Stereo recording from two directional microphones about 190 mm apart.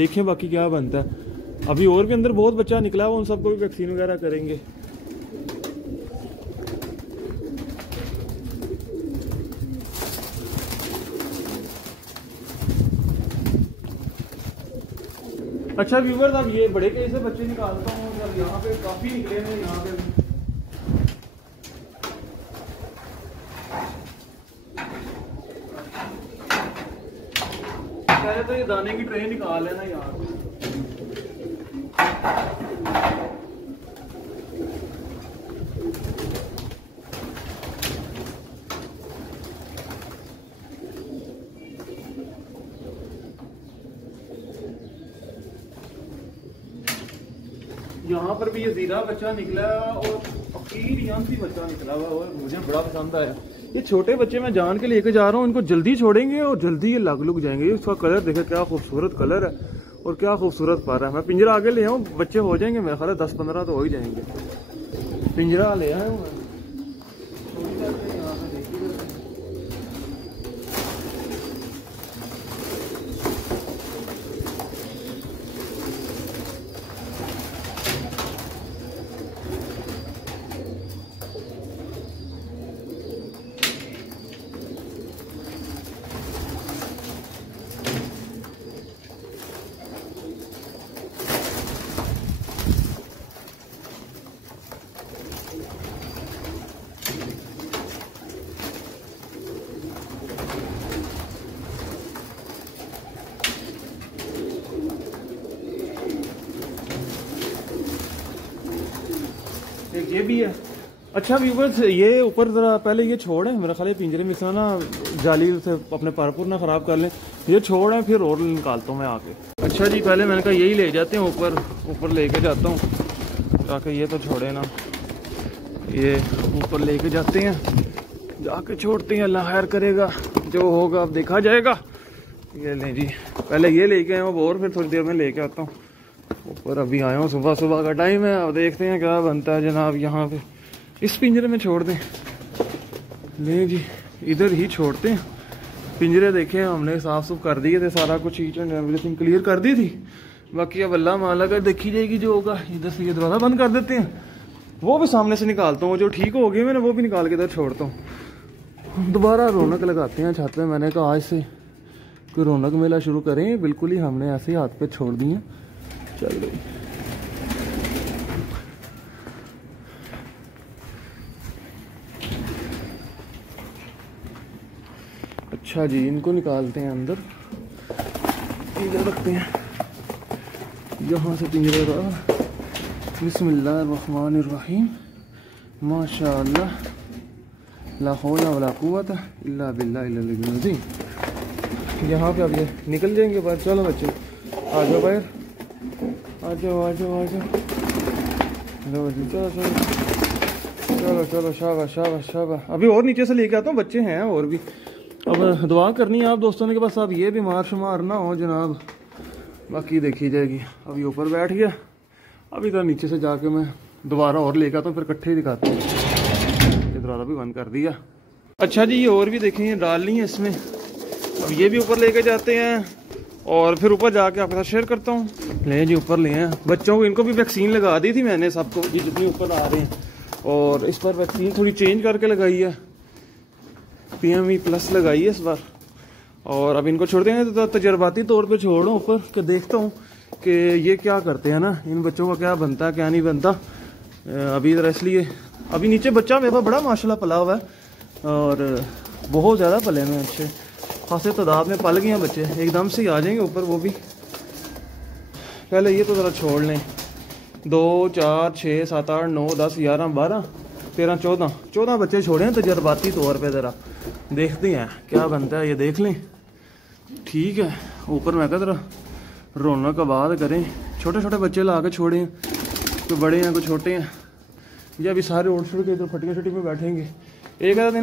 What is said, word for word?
देखें बाकी क्या बनता है। अभी और भी अंदर बहुत बच्चा निकला है, उन सबको भी वैक्सीन वगैरह करेंगे। अच्छा व्यूअर्स, अब ये बड़े कई से बच्चे निकालता हूँ, जब यहाँ पे काफी निकले हैं यहाँ पे। पहले तो ये दाने की ट्रे निकाल लेना यहाँ पे। यहाँ पर भी ये जीरा बच्चा निकला और फकीर यांसी बच्चा निकला हुआ और मुझे बड़ा पसंद आया। ये छोटे बच्चे मैं जान के लेके जा रहा हूँ, इनको जल्दी छोड़ेंगे और जल्दी ये लग लुक जाएंगे। उसका कलर देखे क्या खूबसूरत कलर है और क्या खूबसूरत पारा है। मैं पिंजरा आगे ले आऊँ, बच्चे हो जाएंगे मेरे ख्याल दस पंद्रह तो हो ही जाएंगे। पिंजरा ले आया हूँ ये भी है। अच्छा व्यूवर्स, ये ऊपर जरा पहले ये छोड़ है, मेरा ख्याल है पिंजरे में से ना जाली से अपने पारपुर ना खराब कर लें। ये छोड़ है, फिर और निकालता हूँ मैं आके। अच्छा जी, पहले मैंने कहा यही ले जाते हैं ऊपर, ऊपर लेके जाता हूँ ताकि ये तो छोड़े ना। ये ऊपर लेके जाते हैं, जाके छोड़ते हैं, अल्लाह खैर करेगा, जो होगा अब देखा जाएगा। ये नहीं जी, पहले ये लेके आया हूँ और फिर थोड़ी देर में लेके आता हूँ ऊपर। अभी आया हूँ, सुबह सुबह का टाइम है, अब देखते हैं क्या बनता है जनाब। यहाँ पे इस पिंजरे में छोड़ दें, नहीं जी इधर ही छोड़ते हैं। पिंजरे देखे हमने साफ सुफ कर दिए थे, सारा कुछ ईच एंड एवरीथिंग क्लियर कर दी थी। बाकी अब अल्लाह माला कर देखी जाएगी जो होगा। इधर से ये दरवाजा बंद कर देते हैं, वो भी सामने से निकालता हूँ, जो ठीक हो गए मैंने वो भी निकाल के इधर छोड़ता हूँ। दोबारा रौनक लगाते हैं छत पे। मैंने कहा आज से कोई रौनक मेला शुरू करें, बिल्कुल ही हमने ऐसे ही हाथ पे छोड़ दिए। चल गई। अच्छा जी, इनको निकालते हैं अंदर, इधर रखते हैं। यहाँ से पिंजरे का बिस्मिल्लाहिर्रहमानिर्रहीम, माशाअल्लाह, ला हौला वला कुव्वता इल्ला बिल्लाहिल अलीय्यिल अज़ीम। यहाँ पे अब ये निकल जाएंगे बाहर। चलो बच्चे आ जाओ बाहर, आ जाओ आ जाओ आ जाओ। चलो चलो चलो चलो, शाबाश शाबाश शाबाश। अभी और नीचे से लेके आता हूँ, बच्चे हैं और भी। अब दुआ करनी है आप दोस्तों ने कि बस अब ये बीमार शुमार ना हो जनाब, बाकी देखी जाएगी। अभी ऊपर बैठ गया, अभी तो नीचे से जाके मैं दोबारा और लेके आता हूँ, फिर इकट्ठे ही दिखाते हैं। ये दरवाजा भी बंद कर दिया। अच्छा जी, ये और भी देखेंगे डालनी है इसमें। अब ये भी ऊपर लेके जाते हैं और फिर ऊपर जाके आपके साथ शेयर करता हूँ। ले जी ऊपर ले हैं बच्चों को, इनको भी वैक्सीन लगा दी थी मैंने सबको जी जितने ऊपर आ रहे हैं, और इस बार वैक्सीन थोड़ी चेंज करके लगाई है, पी एम ई प्लस लगाई है इस बार। और अब इनको छोड़ देंगे तो तजर्बाती तौर पे छोड़ो ऊपर कि देखता हूँ कि ये क्या करते हैं ना, इन बच्चों का क्या बनता है क्या नहीं बनता। अभी जरा इसलिए अभी नीचे बच्चा मेरे पास बड़ा माशाल्लाह पला हुआ है और बहुत ज़्यादा पले में अच्छे खासे तादाद में पल गए हैं बच्चे, एकदम से ही आ जाएंगे ऊपर वो भी। पहले ये तो ज़रा छोड़ लें। दो चार छः सात आठ नौ दस ग्यारह बारह तेरह चौदह चौदह बच्चे छोड़े हैं तजर्बाती तौर पे, ज़रा देखते हैं क्या बनता है, ये देख लें। ठीक है, ऊपर मैं कहता रहा रौनक आबाद करें। छोटे छोटे बच्चे ला के छोड़े हैं, कोई बड़े हैं कोई छोटे हैं। ये अभी सारे उड़ छुड़ के इधर फटिया छुट्टी में बैठेंगे। एक आधा दिन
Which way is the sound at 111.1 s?
15° left (ahead or behind).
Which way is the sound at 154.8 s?
25° left (ahead or behind).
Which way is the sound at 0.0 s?
35° left (ahead or behind).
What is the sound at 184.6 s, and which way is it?
Speech, 20° right (ahead or behind).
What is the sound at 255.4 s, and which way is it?
Speech, 5° left (ahead or behind).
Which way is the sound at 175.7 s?
15° right (ahead or behind).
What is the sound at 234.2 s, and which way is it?
Speech, 10° left (ahead or behind).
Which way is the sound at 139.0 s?
10° left (ahead or behind).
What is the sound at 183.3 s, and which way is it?
Speech, 15° right (ahead or behind).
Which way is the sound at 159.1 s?
15° right (ahead or behind).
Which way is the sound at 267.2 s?
Centre (ahead or behind).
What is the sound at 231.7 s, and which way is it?
Speech, 10° left (ahead or behind).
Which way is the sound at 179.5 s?
15° left (ahead or behind).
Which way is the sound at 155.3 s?
Centre (ahead or behind).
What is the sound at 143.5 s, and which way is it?
Speech, 10° left (ahead or behind).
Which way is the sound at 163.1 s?
20° right (ahead or behind).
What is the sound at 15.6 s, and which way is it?
A man's voice, 10° left (ahead or behind).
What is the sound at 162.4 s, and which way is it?
Speech, 30° right (ahead or behind).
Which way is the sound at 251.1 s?
5° left (ahead or behind).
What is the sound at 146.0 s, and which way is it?
A man's voice, 5° left (ahead or behind).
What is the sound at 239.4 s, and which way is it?
Speech, 20° left (ahead or behind).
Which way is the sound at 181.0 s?
Centre (ahead or behind).